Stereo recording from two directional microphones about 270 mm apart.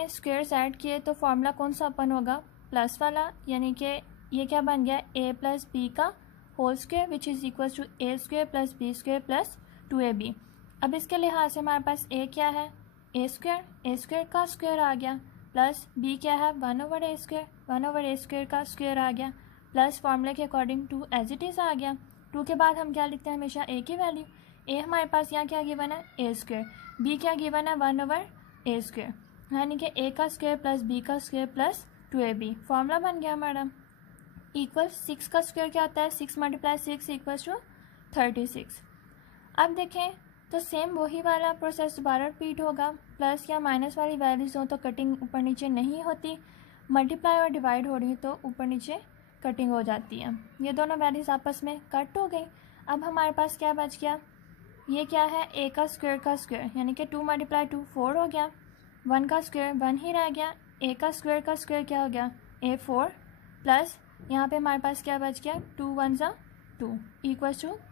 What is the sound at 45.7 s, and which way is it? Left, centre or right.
A child's voice, left.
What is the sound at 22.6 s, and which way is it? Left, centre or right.
A woman's voice, left.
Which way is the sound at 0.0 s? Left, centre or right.
Left.